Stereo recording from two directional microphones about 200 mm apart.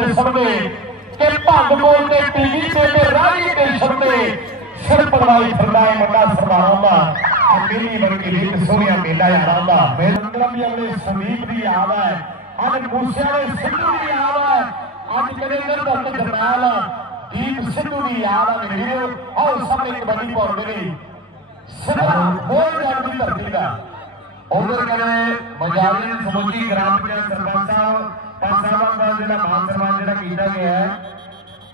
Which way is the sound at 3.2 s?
25° right (ahead or behind).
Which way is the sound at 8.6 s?
45° right (ahead or behind).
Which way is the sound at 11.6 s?
40° right (ahead or behind).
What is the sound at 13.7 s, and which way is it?
A man's voice, 30° right (ahead or behind).